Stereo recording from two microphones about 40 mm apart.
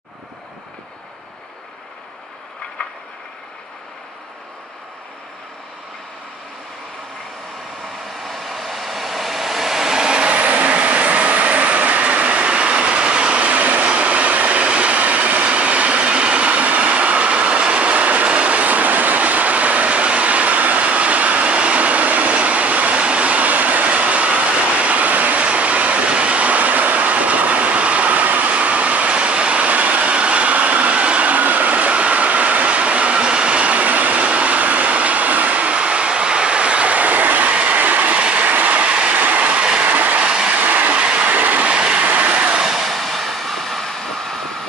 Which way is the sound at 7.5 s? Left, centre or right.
Centre.